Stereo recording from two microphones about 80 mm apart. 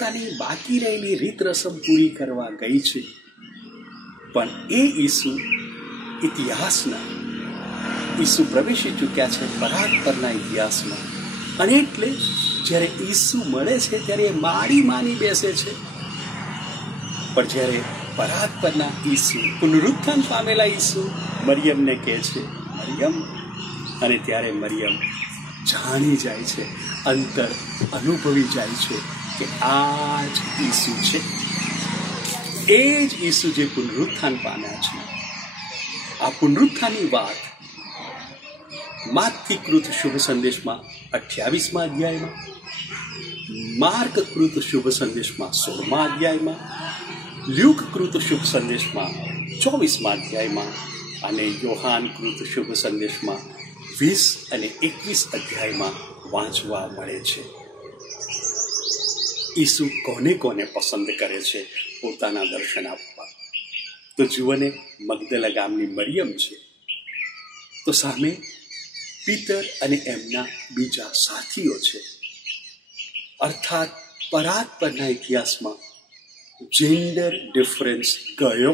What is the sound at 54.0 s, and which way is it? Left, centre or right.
Speech, right.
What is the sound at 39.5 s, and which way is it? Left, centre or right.
Speech, right.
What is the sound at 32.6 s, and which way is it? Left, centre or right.
Speech, right.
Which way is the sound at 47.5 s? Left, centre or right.
Right.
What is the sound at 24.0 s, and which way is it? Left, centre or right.
Speech, right.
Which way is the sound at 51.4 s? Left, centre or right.
Right.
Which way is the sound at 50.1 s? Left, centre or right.
Right.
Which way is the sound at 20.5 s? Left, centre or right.
Right.